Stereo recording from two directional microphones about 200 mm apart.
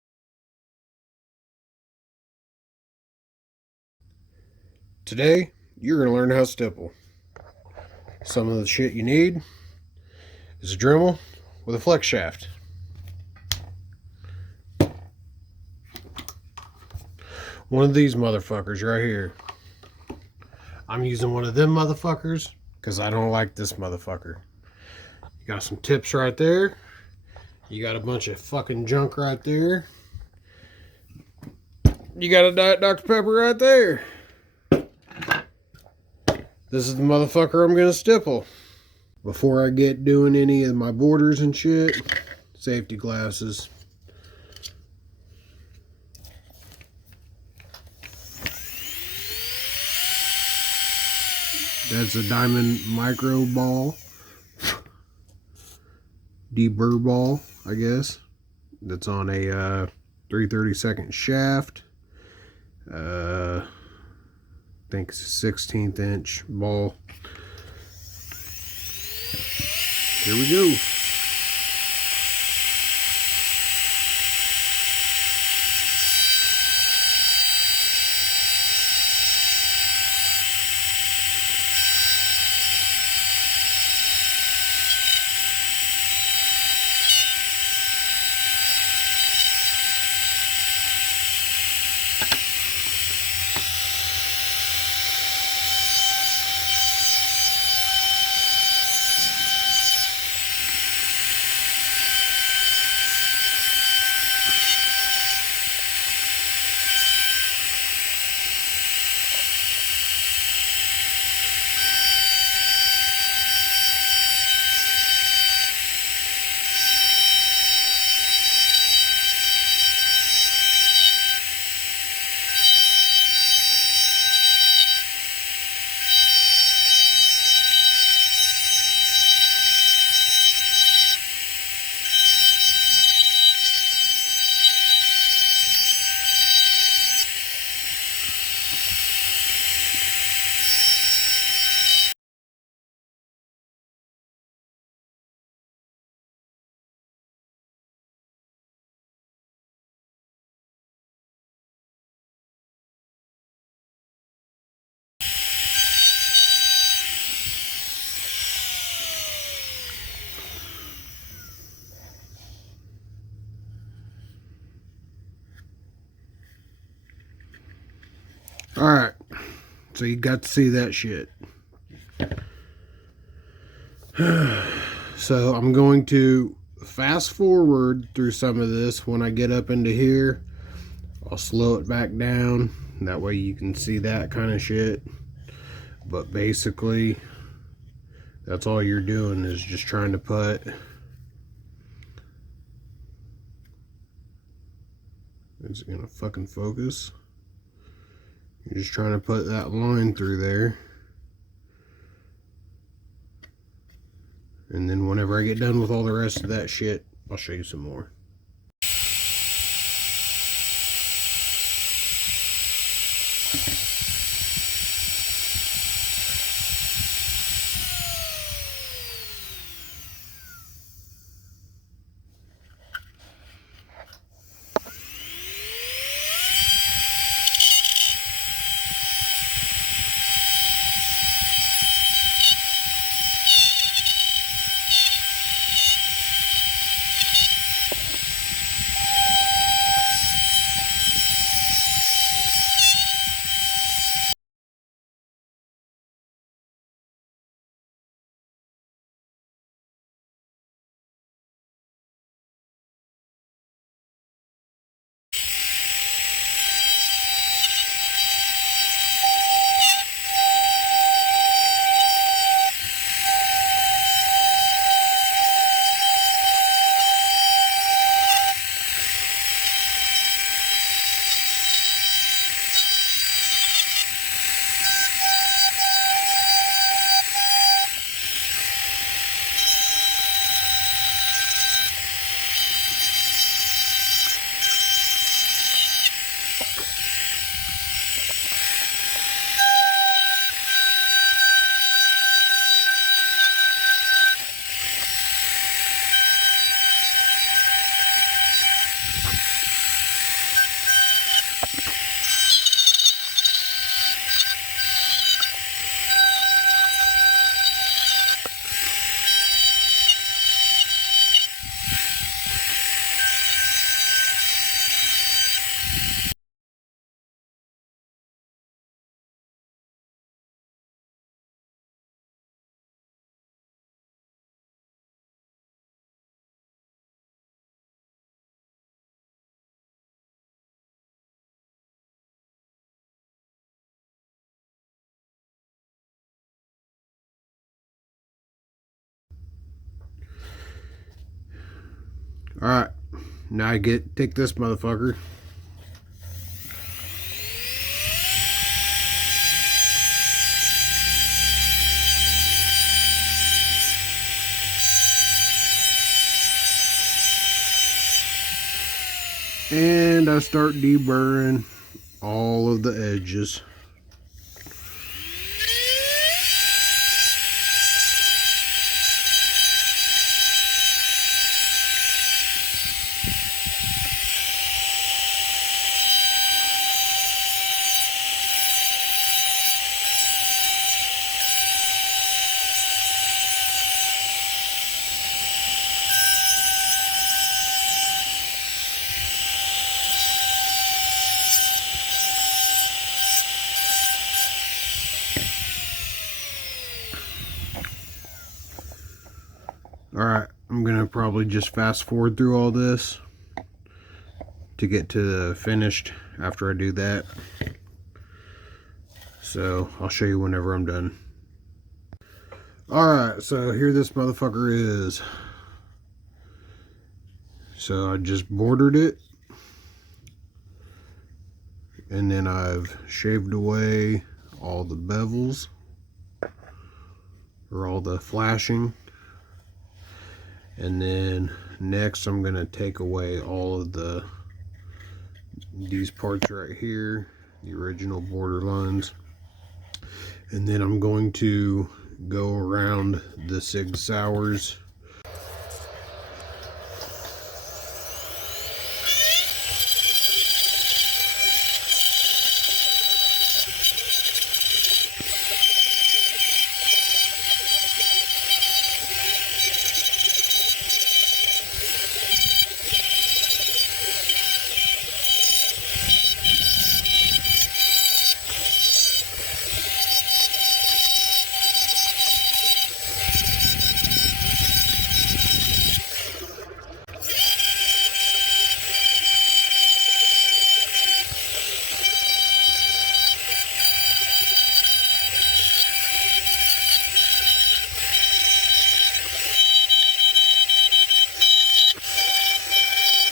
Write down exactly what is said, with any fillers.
Today, you're going to learn how to stipple. Some of the shit you need is a Dremel with a flex shaft. One of these motherfuckers right here. I'm using one of them motherfuckers because I don't like this motherfucker. You got some tips right there. You got a bunch of fucking junk right there. You got a Diet Doctor Pepper right there. This is the motherfucker I'm gonna stipple. Before I get doing any of my borders and shit, safety glasses. That's a Diamond Micro ball. D-Burr ball, I guess. That's on a uh, three thirty-second shaft. Uh, I think it's a sixteenth inch ball. Here we go. Alright, so you got to see that shit. So I'm going to fast forward through some of this. When I get up into here, I'll slow it back down. That way you can see that kind of shit. But basically, that's all you're doing is just trying to put it's gonna fucking focus. You're just trying to put that line through there. And then whenever I get done with all the rest of that shit, I'll show you some more. All right, now I get take this motherfucker. And I start deburring all of the edges. Alright, I'm going to probably just fast forward through all this to get to the finished after I do that. So, I'll show you whenever I'm done. Alright, so here this motherfucker is. So, I just bordered it. And then I've shaved away all the bevels. Or all the flashing. And then next I'm going to take away all of the these parts right here, the original border lines. And then I'm going to go around the Sig Sauers.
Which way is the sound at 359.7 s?
10° right (ahead or behind).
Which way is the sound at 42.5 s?
20° right (ahead or behind).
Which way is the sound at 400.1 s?
10° right (ahead or behind).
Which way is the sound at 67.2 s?
10° right (ahead or behind).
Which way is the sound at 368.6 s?
50° left (ahead or behind).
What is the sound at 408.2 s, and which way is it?
Snort, 5° right (ahead or behind).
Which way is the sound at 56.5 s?
15° right (ahead or behind).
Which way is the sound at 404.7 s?
10° right (ahead or behind).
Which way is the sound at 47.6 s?
50° left (ahead or behind).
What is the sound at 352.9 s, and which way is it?
Tools, 35° left (ahead or behind).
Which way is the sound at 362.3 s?
Centre (ahead or behind).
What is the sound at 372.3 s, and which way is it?
Wood, 50° left (ahead or behind).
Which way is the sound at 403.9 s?
10° right (ahead or behind).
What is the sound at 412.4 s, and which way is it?
Speech, 15° right (ahead or behind).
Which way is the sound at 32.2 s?
5° left (ahead or behind).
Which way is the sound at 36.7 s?
5° left (ahead or behind).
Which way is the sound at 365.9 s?
45° left (ahead or behind).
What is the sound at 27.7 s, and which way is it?
Speech, 25° left (ahead or behind).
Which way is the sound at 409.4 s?
10° right (ahead or behind).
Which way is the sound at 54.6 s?
20° left (ahead or behind).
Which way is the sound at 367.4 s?
45° left (ahead or behind).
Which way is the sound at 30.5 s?
10° left (ahead or behind).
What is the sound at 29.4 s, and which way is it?
Speech, 40° left (ahead or behind).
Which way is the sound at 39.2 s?
20° right (ahead or behind).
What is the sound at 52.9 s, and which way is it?
Speech, 15° right (ahead or behind).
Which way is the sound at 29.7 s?
15° left (ahead or behind).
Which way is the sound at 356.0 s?
35° left (ahead or behind).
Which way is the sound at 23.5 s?
15° left (ahead or behind).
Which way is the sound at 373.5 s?
45° left (ahead or behind).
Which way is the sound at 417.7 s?
20° right (ahead or behind).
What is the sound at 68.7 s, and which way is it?
Dental drill, 45° left (ahead or behind).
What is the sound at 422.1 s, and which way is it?
Speech, 15° right (ahead or behind).